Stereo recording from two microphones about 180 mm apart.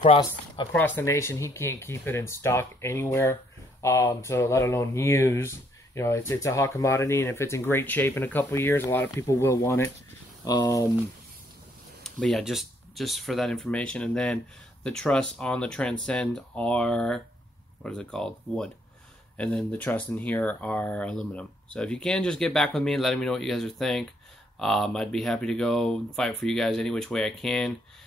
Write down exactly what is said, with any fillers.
across across the nation. He can't keep it in stock anywhere, um, so let alone use. You know, it's it's a hot commodity, and if it's in great shape in a couple of years, a lot of people will want it. Um, but yeah, just just for that information. And then the truss on the Transcend are, what is it called? Wood. And then the truss in here are aluminum. So if you can, just get back with me and let me know what you guys think. Um, I'd be happy to go fight for you guys any which way I can.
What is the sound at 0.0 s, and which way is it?
Speech, 25° left (ahead or behind).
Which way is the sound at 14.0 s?
5° left (ahead or behind).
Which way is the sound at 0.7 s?
10° left (ahead or behind).